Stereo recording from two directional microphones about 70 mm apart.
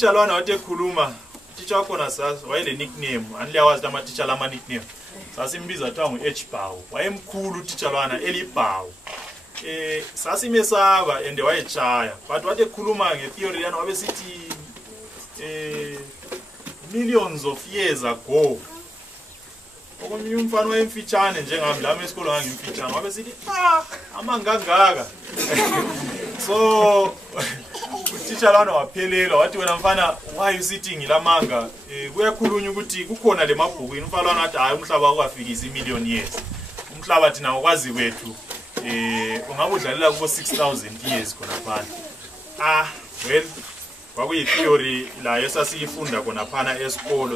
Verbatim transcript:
Teacher na ote khuluma. Teacher wakho na sasa wayele nickname. Anliyawazi ama teacher lama nickname. Sasimbiza twa ngu-H Bawu. Wayemkhulu teacher lwana eli Bawu. Eh sasimesaba and wayechaya. But wathi ekhuluma ngetheory yana wabe sithi eh millions of years ago. Okunye umfana wayemfitshane njengami lami esikolo ngangimfitshane wabe sithi ah amangangaka. So teacher lana waphelela wathi wena mfana why you sitting ilamanga eh kuyakhulunywa ukuthi kukhona lemabhukwini umfana lana athi hayi umhlaba akwafikisa million years umhlaba thina ngokwazi kwethu eh ungabudlalela kubo six thousand years khona phana ah well kwakuyi theory la esasiyifunda khona phana esikolo.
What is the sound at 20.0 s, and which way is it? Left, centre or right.
Speech, centre.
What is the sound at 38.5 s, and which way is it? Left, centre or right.
Printer, right.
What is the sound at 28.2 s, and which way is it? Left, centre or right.
A man's voice, centre.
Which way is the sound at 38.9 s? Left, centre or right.
Centre.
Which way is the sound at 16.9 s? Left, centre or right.
Centre.